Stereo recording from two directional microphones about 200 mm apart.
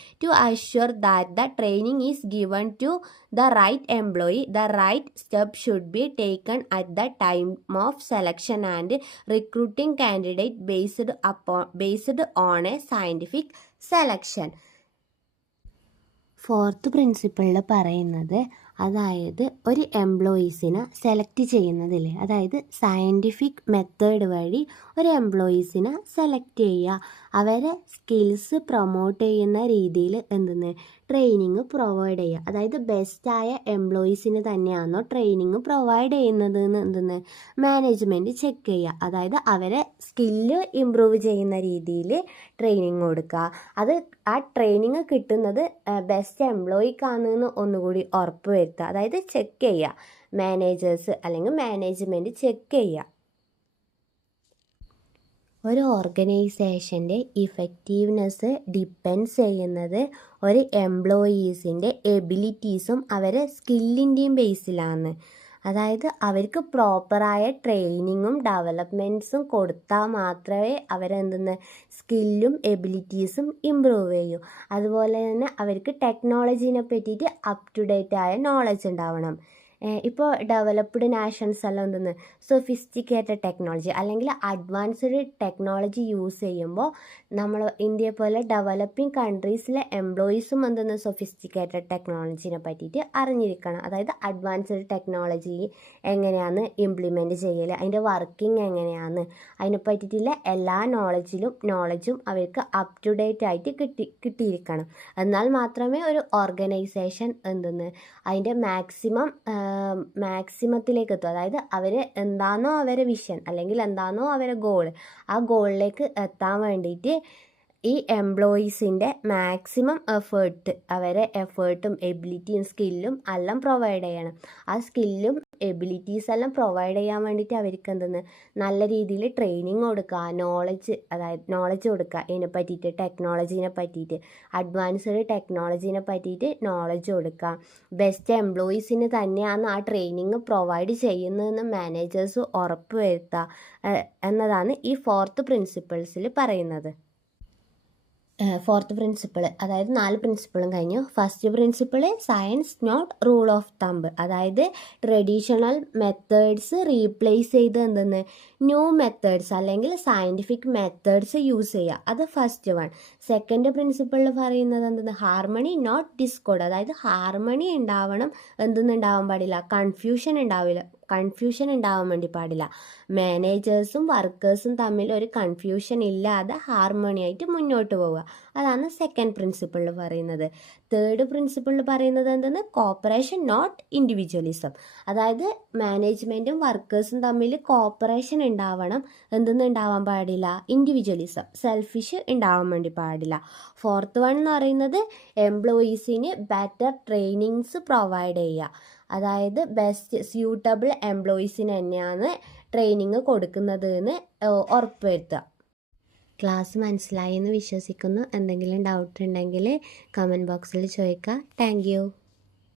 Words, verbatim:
To assure that the training is given to the right employee, the right step should be taken at the time of selection and recruiting candidate based upon based on a scientific selection. Fourth പ്രിൻസിപ്പിളിൽ പറയുന്നത് അതായത് ഒരു എംപ്ലോയീസിനെ select ചെയ്യുന്നതിൽ അതായത് scientific method വഴി ഒരു എംപ്ലോയീസിനെ select ചെയ്യുക, അവരെ skills promote ചെയ്യുന്ന രീതിയിൽ എന്തെന്ന് ട്രെയിനിങ് പ്രൊവൈഡ് ചെയ്യുക. അതായത് ബെസ്റ്റായ എംപ്ലോയീസിന് തന്നെയാണോ ട്രെയിനിങ് പ്രൊവൈഡ് ചെയ്യുന്നത് എന്ന് എന്തെന്ന് മാനേജ്മെൻറ്റ് ചെക്ക് ചെയ്യുക. അതായത് അവരെ സ്കില്ല് ഇമ്പ്രൂവ് ചെയ്യുന്ന രീതിയിൽ ട്രെയിനിങ് കൊടുക്കുക. അത് ആ ട്രെയിനിങ് കിട്ടുന്നത് ബെസ്റ്റ് എംപ്ലോയിക്കാണെന്ന് ഒന്നുകൂടി ഉറപ്പ് വരുത്തുക. അതായത് ചെക്ക് ചെയ്യുക, മാനേജേഴ്സ് അല്ലെങ്കിൽ മാനേജ്മെൻറ്റ് ചെക്ക് ചെയ്യുക. ഒരു ഓർഗനൈസേഷൻ്റെ ഇഫക്റ്റീവ്നെസ് ഡിപ്പെൻഡ്സ് ചെയ്യുന്നത് ഒരു എംപ്ലോയീസിൻ്റെ എബിലിറ്റീസും അവരെ സ്കില്ലിൻ്റെയും ബേസിലാണ്. അതായത് അവർക്ക് പ്രോപ്പറായ ട്രെയിനിങ്ങും ഡെവലപ്മെൻറ്റ്സും കൊടുത്താൽ മാത്രമേ അവരെന്തെന്ന് സ്കില്ലും എബിലിറ്റീസും ഇമ്പ്രൂവ് ചെയ്യൂ. അതുപോലെ തന്നെ അവർക്ക് ടെക്നോളജീനെ പറ്റിയിട്ട് അപ് ടു ഡേറ്റ് ആയ നോളജ് ഉണ്ടാവണം. ഇപ്പോൾ ഡെവലപ്ഡ് നാഷൻസ് എല്ലാം എന്തെന്ന് സൊഫിസ്റ്റിക്കേറ്റഡ് ടെക്നോളജി അല്ലെങ്കിൽ അഡ്വാൻസ്ഡ് ടെക്നോളജി യൂസ് ചെയ്യുമ്പോൾ നമ്മൾ ഇന്ത്യയെ പോലെ ഡെവലപ്പിംഗ് കൺട്രീസിലെ എംപ്ലോയീസും എന്തെന്ന് സൊഫിസ്റ്റിക്കേറ്റഡ് ടെക്നോളജീനെ പറ്റിയിട്ട് അറിഞ്ഞിരിക്കണം. അതായത് അഡ്വാൻസ്ഡ് ടെക്നോളജി എങ്ങനെയാണ് ഇംപ്ലിമെൻറ്റ് ചെയ്യൽ, അതിൻ്റെ വർക്കിംഗ് എങ്ങനെയാണ്, അതിനെ പറ്റിയിട്ടുള്ള എല്ലാ നോളജിലും നോളജും അവർക്ക് അപ് ടു ഡേറ്റ് ആയിട്ട് കിട്ടി കിട്ടിയിരിക്കണം. എന്നാൽ മാത്രമേ ഒരു ഓർഗനൈസേഷൻ എന്തെന്ന് അതിൻ്റെ മാക്സിമം മാക്സിമത്തിലേക്ക് എത്തും. അതായത് അവർ എന്താണോ അവരെ വിഷൻ അല്ലെങ്കിൽ എന്താണോ അവരെ ഗോൾ, ആ ഗോളിലേക്ക് എത്താൻ വേണ്ടിയിട്ട് ഈ എംപ്ലോയീസിൻ്റെ മാക്സിമം എഫേർട്ട്, അവരെ എഫേർട്ടും എബിലിറ്റിയും സ്കില്ലും എല്ലാം പ്രൊവൈഡ് ചെയ്യണം. ആ സ്കില്ലും എബിലിറ്റീസ് എല്ലാം പ്രൊവൈഡ് ചെയ്യാൻ വേണ്ടിയിട്ട് അവർക്ക് എന്തെന്ന് നല്ല രീതിയിൽ ട്രെയിനിങ് കൊടുക്കുക, നോളജ് അതായത് നോളജ് കൊടുക്കുക, ഇതിനെ പറ്റിയിട്ട് ടെക്നോളജീനെ പറ്റിയിട്ട് അഡ്വാൻസ്ഡ് ടെക്നോളജീനെ പറ്റിയിട്ട് നോളജ് കൊടുക്കുക. ബെസ്റ്റ് എംപ്ലോയീസിന് തന്നെയാണ് ആ ട്രെയിനിങ് പ്രൊവൈഡ് ചെയ്യുന്നതെന്ന് മാനേജേഴ്സ് ഉറപ്പ് വരുത്തുക എന്നതാണ് ഈ ഫോർത്ത് പ്രിൻസിപ്പിൾസിൽ പറയുന്നത്. ഫോർത്ത് പ്രിൻസിപ്പിൾ അതായത് നാല് പ്രിൻസിപ്പിളും കഴിഞ്ഞു. First principle science not rule of thumb. അതായത് ട്രഡീഷണൽ മെത്തേഡ്സ് റീപ്ലേസ് ചെയ്ത് എന്തെന്ന് ന്യൂ മെത്തേഡ്സ് അല്ലെങ്കിൽ സയൻറ്റിഫിക് മെത്തേഡ്സ് യൂസ് ചെയ്യുക. അത് ഫസ്റ്റ് വൺ. സെക്കൻഡ് പ്രിൻസിപ്പിളിൽ പറയുന്നത് എന്തെന്ന് ഹാർമണി നോട്ട് ഡിസ്കോഡ്. അതായത് ഹാർമണി ഉണ്ടാവണം, എന്തെന്ന് ഉണ്ടാവാൻ പാടില്ല, കൺഫ്യൂഷൻ ഉണ്ടാവില്ല കൺഫ്യൂഷൻ ഉണ്ടാവാൻ വേണ്ടി പാടില്ല. മാനേജേഴ്സും വർക്കേഴ്സും തമ്മിൽ ഒരു കൺഫ്യൂഷൻ ഇല്ലാതെ ഹാർമണി ആയിട്ട് മുന്നോട്ട് പോവുക. അതാണ് സെക്കൻഡ് പ്രിൻസിപ്പിളിൽ പറയുന്നത്. തേർഡ് പ്രിൻസിപ്പിളിൽ പറയുന്നത് എന്തെന്ന് കോപ്പറേഷൻ നോട്ട് ഇൻഡിവിജ്വലിസം. അതായത് മാനേജ്മെൻറ്റും വർക്കേഴ്സും തമ്മിൽ കോപ്പറേഷൻ ഉണ്ടാവണം, എന്തെന്ന് ഉണ്ടാവാൻ പാടില്ല, ഇൻഡിവിജ്വലിസം സെൽഫിഷ് ഉണ്ടാവാൻ വേണ്ടി പാടില്ല. ഫോർത്ത് വൺ എന്ന് പറയുന്നത് എംപ്ലോയീസിന് ബെറ്റർ ട്രെയിനിങ്സ് പ്രൊവൈഡ് ചെയ്യുക. അതായത് ബെസ്റ്റ് സ്യൂട്ടബിൾ എംപ്ലോയീസിന് തന്നെയാണ് ട്രെയിനിങ് കൊടുക്കുന്നത് എന്ന് ഉറപ്പ് വരുത്തുക. ക്ലാസ് മനസ്സിലായി എന്ന് വിശ്വസിക്കുന്നു. എന്തെങ്കിലും ഡൗട്ട് ഉണ്ടെങ്കിൽ കമൻറ്റ് ബോക്സിൽ ചോദിക്കുക. Thank you.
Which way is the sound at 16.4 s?
20° right (ahead or behind).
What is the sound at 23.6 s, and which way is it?
A woman's voice, 30° right (ahead or behind).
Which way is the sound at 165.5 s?
30° right (ahead or behind).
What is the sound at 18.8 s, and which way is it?
A woman's voice, 25° right (ahead or behind).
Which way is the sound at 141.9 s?
Centre (ahead or behind).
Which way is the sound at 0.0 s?
25° right (ahead or behind).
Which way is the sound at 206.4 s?
60° right (ahead or behind).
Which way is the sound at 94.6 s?
10° right (ahead or behind).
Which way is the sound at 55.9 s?
40° right (ahead or behind).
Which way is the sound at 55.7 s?
20° right (ahead or behind).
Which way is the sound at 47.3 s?
10° right (ahead or behind).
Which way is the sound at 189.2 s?
25° right (ahead or behind).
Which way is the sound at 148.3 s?
30° right (ahead or behind).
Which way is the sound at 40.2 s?
10° right (ahead or behind).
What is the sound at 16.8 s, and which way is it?
A woman's voice, 40° right (ahead or behind).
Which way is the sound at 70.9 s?
10° right (ahead or behind).